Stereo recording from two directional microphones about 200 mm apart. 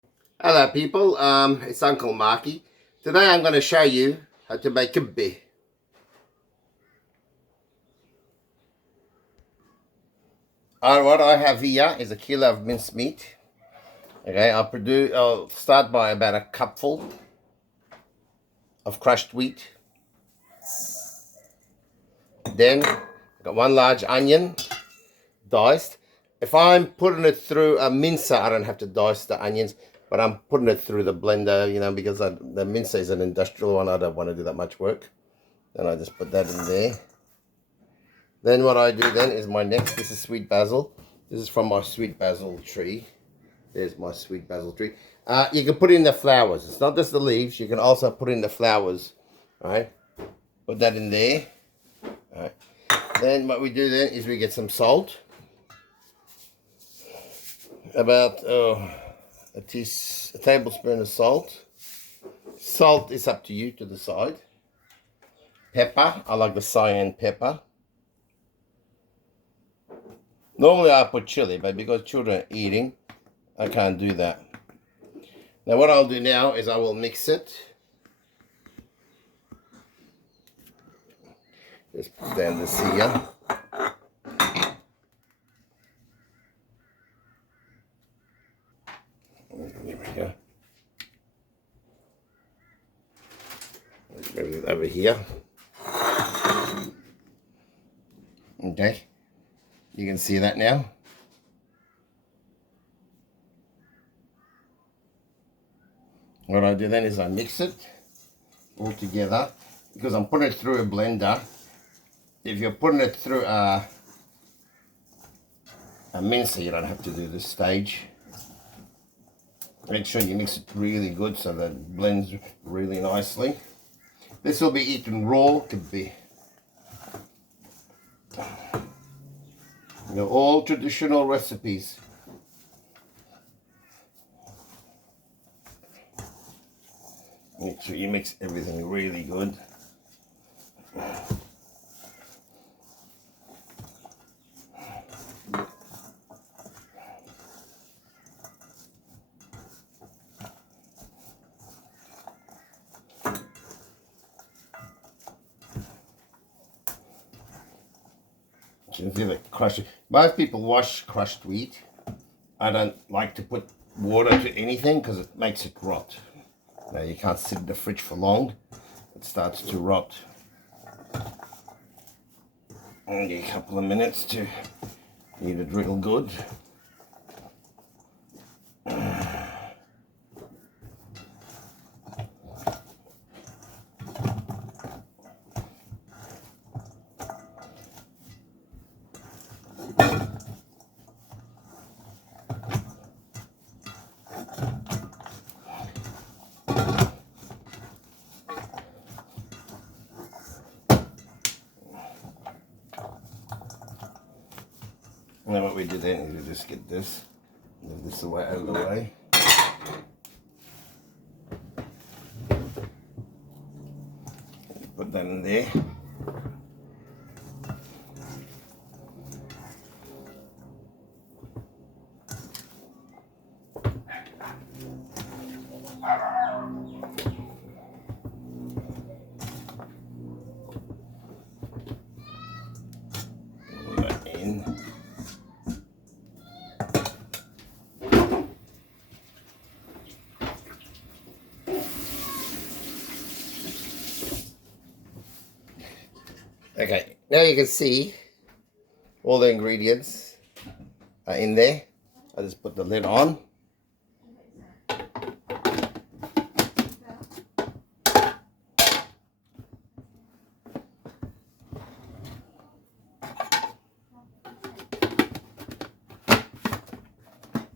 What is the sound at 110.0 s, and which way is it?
Speech, 20° left (ahead or behind).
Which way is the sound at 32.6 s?
20° left (ahead or behind).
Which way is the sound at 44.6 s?
15° left (ahead or behind).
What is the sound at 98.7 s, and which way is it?
Speech, 40° left (ahead or behind).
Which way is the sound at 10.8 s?
Centre (ahead or behind).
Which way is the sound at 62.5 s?
40° left (ahead or behind).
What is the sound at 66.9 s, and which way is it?
Speech, 25° left (ahead or behind).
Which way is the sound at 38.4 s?
20° left (ahead or behind).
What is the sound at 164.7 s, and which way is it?
Speech, 30° left (ahead or behind).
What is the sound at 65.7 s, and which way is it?
Speech, 35° left (ahead or behind).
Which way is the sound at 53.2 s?
40° left (ahead or behind).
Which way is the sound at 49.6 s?
15° left (ahead or behind).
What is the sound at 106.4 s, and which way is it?
Speech, 40° left (ahead or behind).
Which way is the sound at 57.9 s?
40° left (ahead or behind).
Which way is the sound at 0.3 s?
5° right (ahead or behind).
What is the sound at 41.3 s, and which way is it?
Speech, 25° left (ahead or behind).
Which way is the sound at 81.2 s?
10° left (ahead or behind).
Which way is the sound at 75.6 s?
35° left (ahead or behind).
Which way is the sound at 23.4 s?
Centre (ahead or behind).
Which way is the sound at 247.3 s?
20° left (ahead or behind).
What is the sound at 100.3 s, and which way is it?
Speech, 40° left (ahead or behind).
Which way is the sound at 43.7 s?
20° left (ahead or behind).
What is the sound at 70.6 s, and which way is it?
Speech, 30° left (ahead or behind).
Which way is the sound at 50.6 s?
30° left (ahead or behind).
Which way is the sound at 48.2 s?
Centre (ahead or behind).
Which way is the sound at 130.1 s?
20° left (ahead or behind).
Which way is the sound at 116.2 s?
20° left (ahead or behind).